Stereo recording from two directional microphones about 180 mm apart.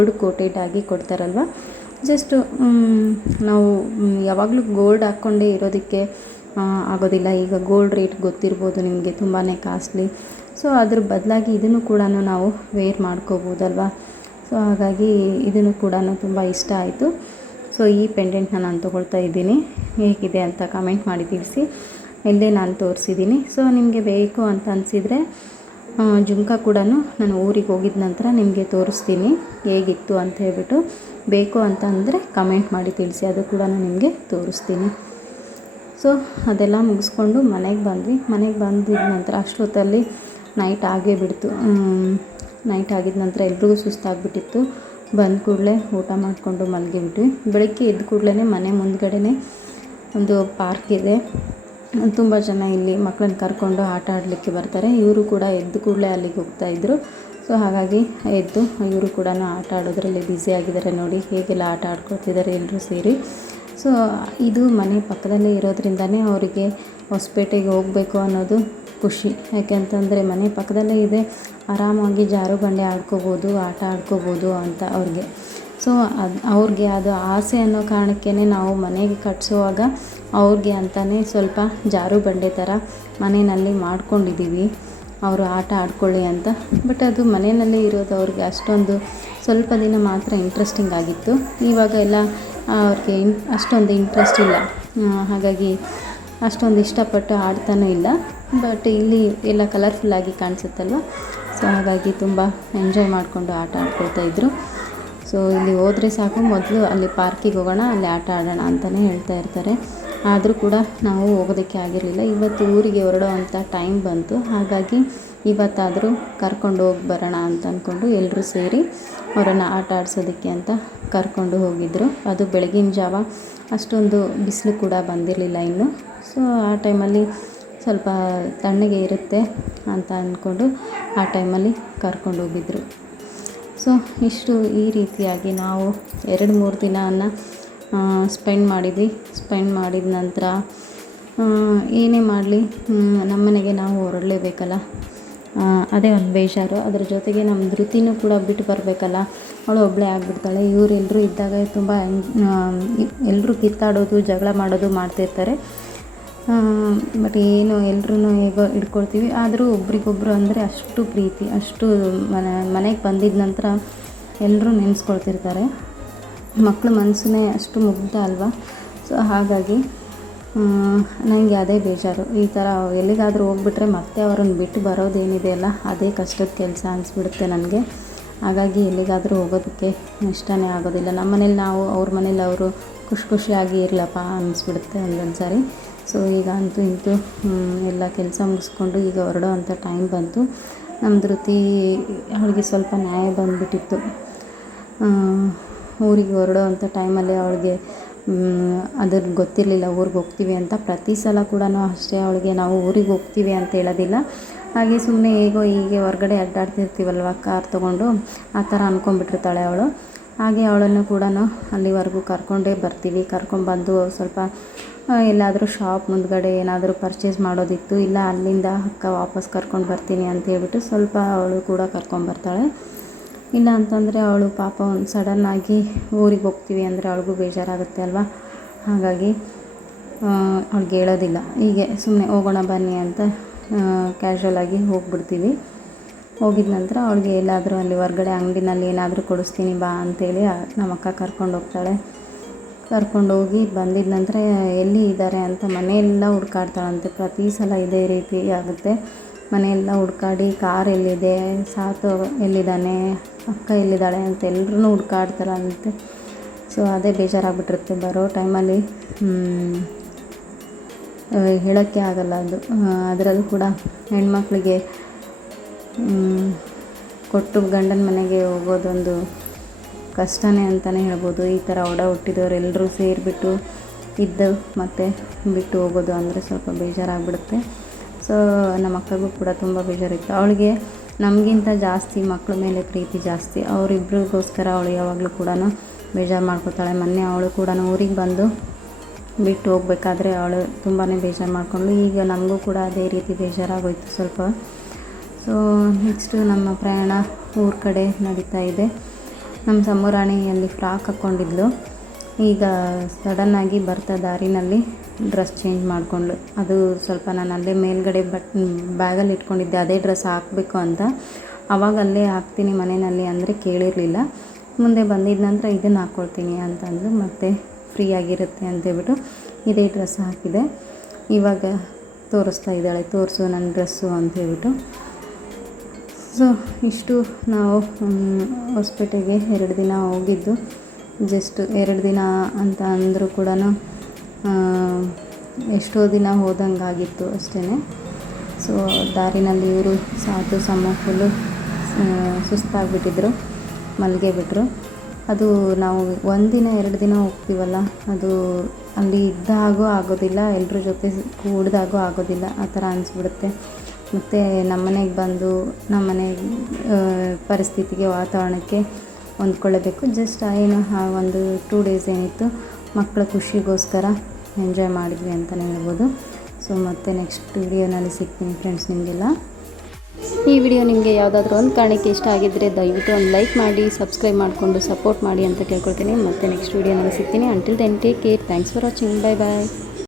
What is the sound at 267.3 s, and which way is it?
A woman's voice, 15° left (ahead or behind).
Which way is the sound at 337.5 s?
20° left (ahead or behind).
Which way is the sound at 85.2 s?
20° left (ahead or behind).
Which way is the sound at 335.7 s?
15° left (ahead or behind).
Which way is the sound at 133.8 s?
20° left (ahead or behind).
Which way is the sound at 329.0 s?
20° left (ahead or behind).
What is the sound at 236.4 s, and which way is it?
Speech, 15° left (ahead or behind).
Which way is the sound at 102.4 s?
20° left (ahead or behind).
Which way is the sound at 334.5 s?
20° left (ahead or behind).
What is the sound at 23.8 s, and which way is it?
Speech, 10° left (ahead or behind).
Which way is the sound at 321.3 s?
15° left (ahead or behind).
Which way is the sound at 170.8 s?
20° left (ahead or behind).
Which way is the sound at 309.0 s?
15° left (ahead or behind).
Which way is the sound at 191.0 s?
15° left (ahead or behind).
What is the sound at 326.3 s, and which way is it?
A woman's voice, 15° left (ahead or behind).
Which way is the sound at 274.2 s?
15° left (ahead or behind).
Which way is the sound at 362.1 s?
15° left (ahead or behind).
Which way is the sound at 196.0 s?
20° left (ahead or behind).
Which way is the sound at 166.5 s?
10° left (ahead or behind).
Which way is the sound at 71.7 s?
20° left (ahead or behind).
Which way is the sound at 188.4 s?
20° left (ahead or behind).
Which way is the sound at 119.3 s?
20° left (ahead or behind).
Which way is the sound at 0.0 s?
20° left (ahead or behind).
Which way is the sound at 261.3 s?
15° left (ahead or behind).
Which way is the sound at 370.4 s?
30° left (ahead or behind).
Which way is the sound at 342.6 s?
15° left (ahead or behind).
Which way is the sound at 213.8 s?
15° left (ahead or behind).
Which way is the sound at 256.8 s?
15° left (ahead or behind).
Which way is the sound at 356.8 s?
15° left (ahead or behind).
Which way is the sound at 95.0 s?
20° left (ahead or behind).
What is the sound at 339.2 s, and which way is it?
Speech, 15° left (ahead or behind).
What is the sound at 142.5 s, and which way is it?
Speech, 15° left (ahead or behind).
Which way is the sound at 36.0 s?
20° left (ahead or behind).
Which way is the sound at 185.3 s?
20° left (ahead or behind).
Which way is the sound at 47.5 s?
20° left (ahead or behind).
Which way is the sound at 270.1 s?
15° left (ahead or behind).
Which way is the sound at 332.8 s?
15° left (ahead or behind).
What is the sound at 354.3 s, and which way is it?
Speech, 15° left (ahead or behind).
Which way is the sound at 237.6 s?
15° left (ahead or behind).